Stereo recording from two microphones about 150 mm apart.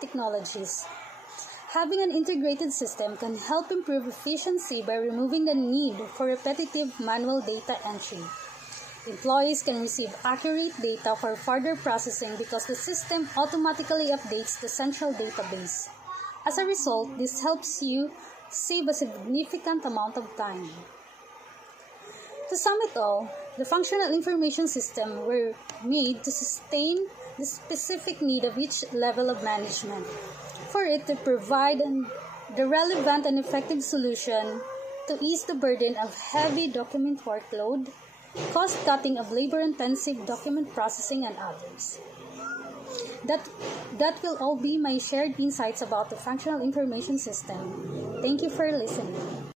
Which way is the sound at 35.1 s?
20° left (ahead or behind).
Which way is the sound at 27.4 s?
20° left (ahead or behind).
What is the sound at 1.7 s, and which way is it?
Speech, 20° left (ahead or behind).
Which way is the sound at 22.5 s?
20° left (ahead or behind).